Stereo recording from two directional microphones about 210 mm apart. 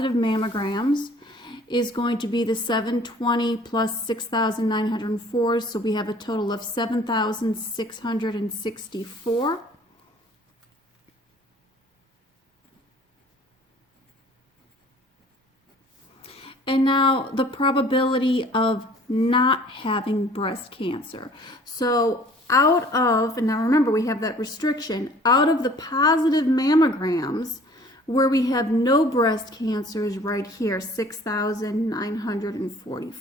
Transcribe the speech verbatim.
of mammograms is going to be the seven twenty plus six thousand nine hundred four, so we have a total of seven thousand six hundred sixty-four. And now the probability of not having breast cancer. So out of, and now remember we have that restriction, out of the positive mammograms where we have no breast cancers right here, six thousand nine hundred forty-four.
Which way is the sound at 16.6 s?
25° left (ahead or behind).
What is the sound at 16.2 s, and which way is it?
Throat clearing, 25° left (ahead or behind).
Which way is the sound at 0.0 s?
25° left (ahead or behind).